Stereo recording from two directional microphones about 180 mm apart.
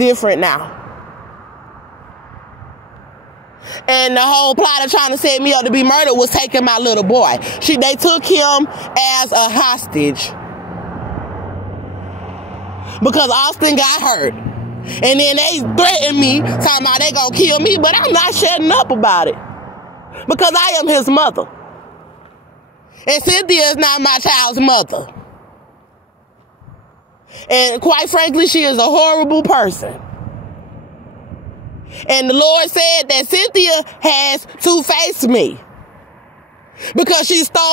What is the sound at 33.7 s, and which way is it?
A man's voice, 15° left (ahead or behind).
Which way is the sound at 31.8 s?
35° left (ahead or behind).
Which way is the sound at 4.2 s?
50° left (ahead or behind).